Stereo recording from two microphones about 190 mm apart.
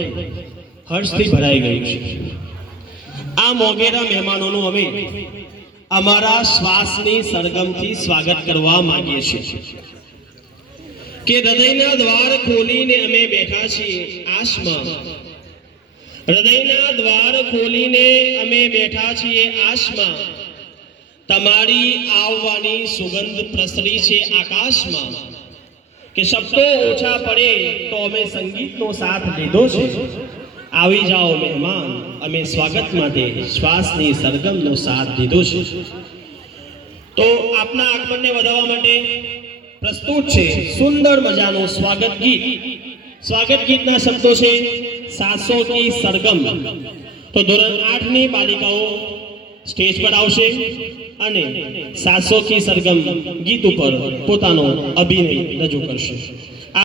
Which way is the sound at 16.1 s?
75° left (ahead or behind).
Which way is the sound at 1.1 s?
5° right (ahead or behind).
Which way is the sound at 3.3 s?
Centre (ahead or behind).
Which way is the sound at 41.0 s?
55° right (ahead or behind).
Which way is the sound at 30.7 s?
5° right (ahead or behind).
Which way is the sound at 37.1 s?
35° right (ahead or behind).